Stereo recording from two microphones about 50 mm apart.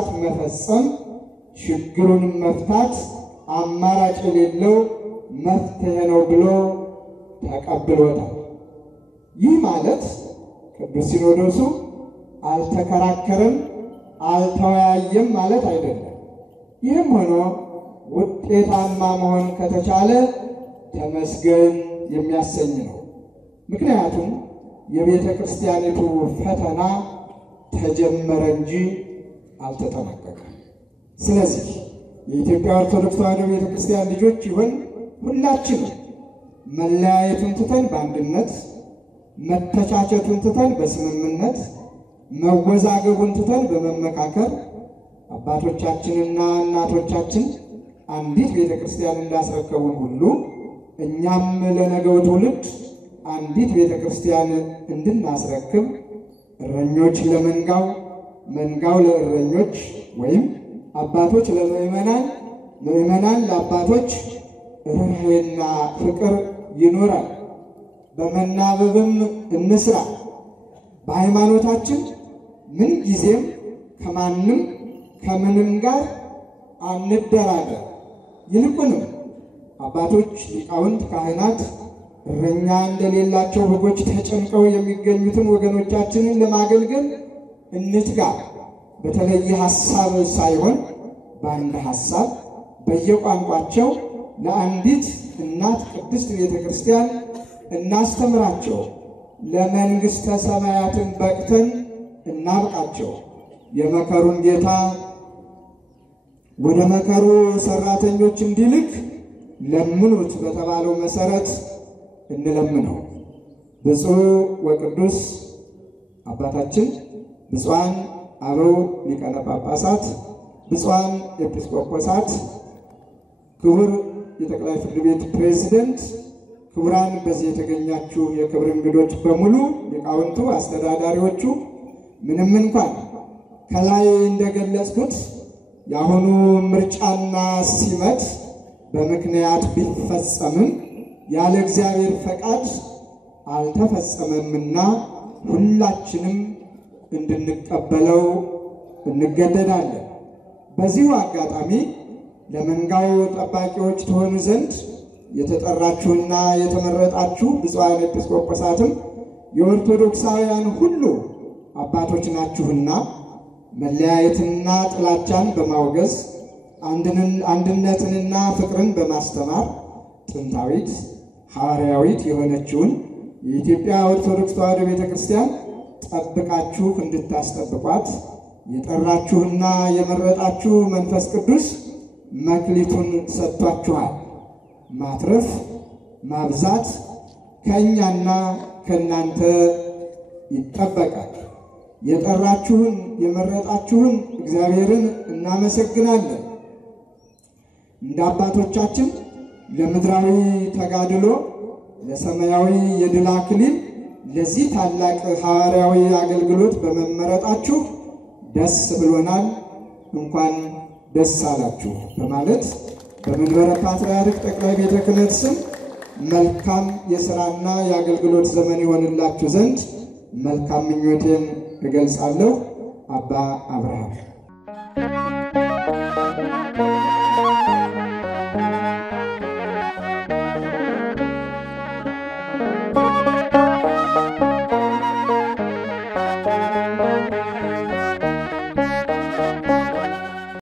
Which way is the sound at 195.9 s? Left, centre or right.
Right.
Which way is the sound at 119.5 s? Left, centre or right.
Right.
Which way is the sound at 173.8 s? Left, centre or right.
Right.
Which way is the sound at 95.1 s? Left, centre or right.
Left.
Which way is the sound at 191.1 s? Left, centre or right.
Centre.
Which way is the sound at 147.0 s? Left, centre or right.
Right.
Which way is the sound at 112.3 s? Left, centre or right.
Right.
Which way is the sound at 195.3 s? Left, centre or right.
Right.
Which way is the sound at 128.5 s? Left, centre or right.
Right.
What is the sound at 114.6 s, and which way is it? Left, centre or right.
Music, right.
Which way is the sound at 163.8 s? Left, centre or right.
Right.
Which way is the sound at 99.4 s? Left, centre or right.
Right.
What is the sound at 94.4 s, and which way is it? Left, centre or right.
Mantra, right.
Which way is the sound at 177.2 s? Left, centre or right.
Right.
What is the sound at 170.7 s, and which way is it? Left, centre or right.
Speech, right.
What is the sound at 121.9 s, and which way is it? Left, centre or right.
A man's voice, right.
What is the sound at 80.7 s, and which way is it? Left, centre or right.
A man's voice, right.